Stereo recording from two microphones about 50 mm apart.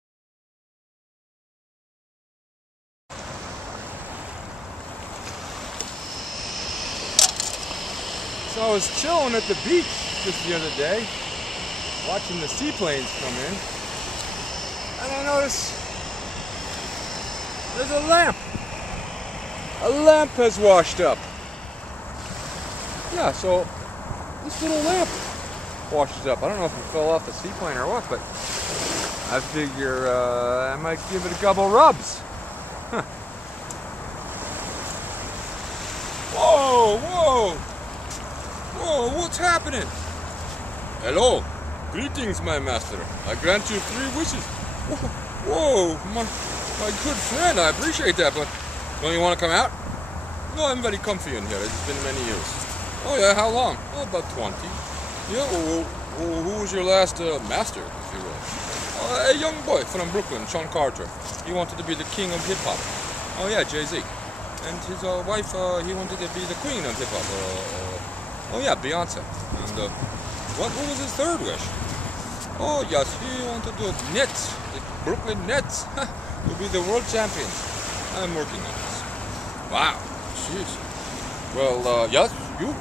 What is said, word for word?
So I was chilling at the beach just the other day, watching the seaplanes come in, and I noticed there's a lamp. A lamp has washed up. Yeah, so this little lamp washes up. I don't know if it fell off the seaplane or what, but I figure uh, I might give it a couple rubs. Huh. Whoa, whoa! Whoa, what's happening? Hello. Greetings, my master. I grant you three wishes. Whoa, whoa my, my good friend. I appreciate that, but don't you want to come out? No, I'm very comfy in here. It's been many years. Oh, yeah? How long? Oh, about twenty. Yeah, well, well, who was your last uh, master, if you will? Uh, a young boy from Brooklyn, Sean Carter. He wanted to be the king of hip-hop. Oh, yeah, Jay-Z. And his uh, wife, uh, he wanted to be the queen of hip-hop. Uh, uh, Oh yeah, Beyonce. And uh, what, what was his third wish? Oh yes, he wanted the Nets, the Brooklyn Nets, to be the world champions. I'm working on this. Wow, jeez. Well, uh, yes, you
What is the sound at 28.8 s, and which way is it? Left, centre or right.
Speech, centre.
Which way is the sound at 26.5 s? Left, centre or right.
Right.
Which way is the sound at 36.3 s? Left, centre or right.
Centre.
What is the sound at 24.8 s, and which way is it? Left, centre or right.
Speech, centre.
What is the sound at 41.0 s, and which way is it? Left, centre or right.
Speech, centre.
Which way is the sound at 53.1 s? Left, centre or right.
Centre.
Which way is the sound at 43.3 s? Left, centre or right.
Centre.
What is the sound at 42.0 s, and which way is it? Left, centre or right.
Speech, centre.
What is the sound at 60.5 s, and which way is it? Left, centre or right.
Speech, centre.